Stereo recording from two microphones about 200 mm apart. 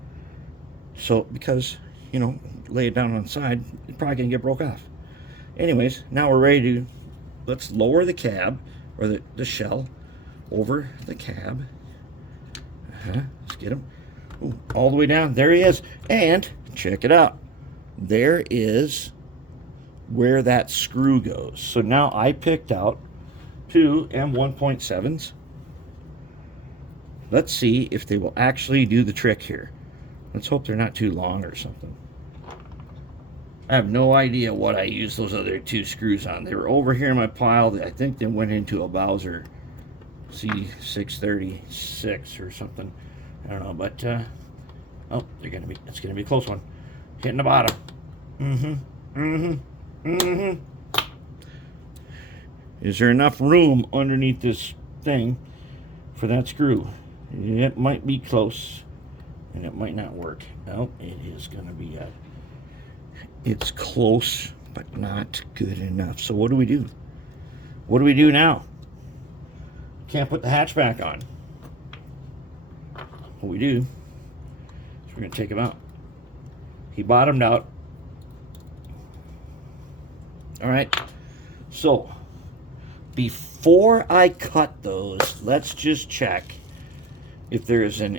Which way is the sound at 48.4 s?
40° right (ahead or behind).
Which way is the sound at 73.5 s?
45° right (ahead or behind).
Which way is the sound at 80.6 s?
50° right (ahead or behind).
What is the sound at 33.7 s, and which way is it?
Speech, 55° right (ahead or behind).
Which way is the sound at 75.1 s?
45° right (ahead or behind).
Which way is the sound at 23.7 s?
45° right (ahead or behind).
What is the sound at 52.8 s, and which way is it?
Speech, 55° right (ahead or behind).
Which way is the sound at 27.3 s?
50° right (ahead or behind).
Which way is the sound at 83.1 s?
35° right (ahead or behind).